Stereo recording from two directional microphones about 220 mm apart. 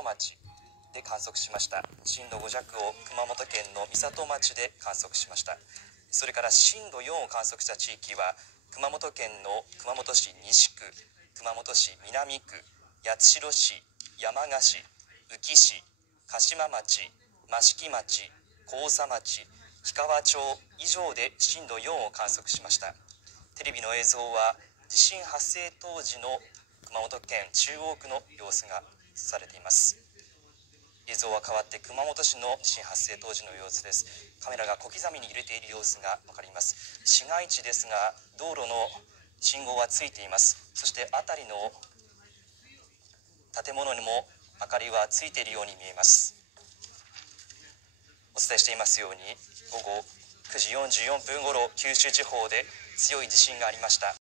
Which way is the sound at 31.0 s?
30° right (ahead or behind).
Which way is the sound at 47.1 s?
30° right (ahead or behind).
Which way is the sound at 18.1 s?
25° right (ahead or behind).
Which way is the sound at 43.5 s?
30° right (ahead or behind).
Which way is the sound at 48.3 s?
30° right (ahead or behind).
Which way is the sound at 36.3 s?
30° right (ahead or behind).